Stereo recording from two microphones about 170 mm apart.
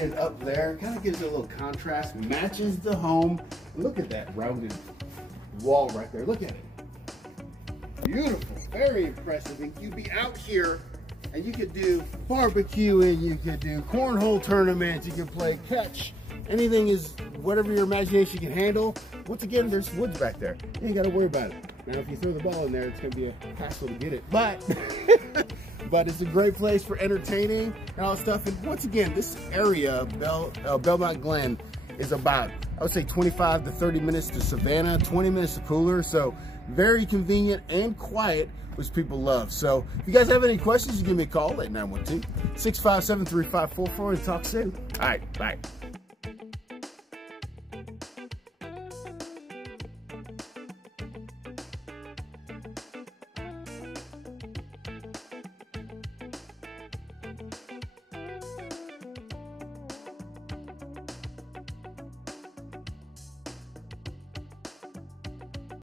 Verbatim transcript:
And up there, kind of gives it a little contrast, matches the home. Look at that rounded wall right there. Look at it. Beautiful, very impressive. And you'd be out here and you could do barbecuing, you could do cornhole tournaments, you could play catch. Anything is whatever your imagination can handle. Once again, there's woods back there. You ain't got to worry about it. Now, if you throw the ball in there, it's going to be a hassle to get it. But, but it's a great place for entertaining and all that stuff. And once again, this area, Bell, uh, Belmont Glen, is about, I would say, twenty-five to thirty minutes to Savannah, twenty minutes to Pooler. So very convenient and quiet, which people love. So if you guys have any questions, you give me a call at nine one two, six five seven, three five four four and talk soon. All right, bye.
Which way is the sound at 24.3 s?
25° right (ahead or behind).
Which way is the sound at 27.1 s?
Centre (ahead or behind).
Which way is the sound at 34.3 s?
Centre (ahead or behind).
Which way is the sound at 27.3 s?
20° left (ahead or behind).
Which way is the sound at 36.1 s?
20° left (ahead or behind).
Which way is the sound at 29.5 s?
45° left (ahead or behind).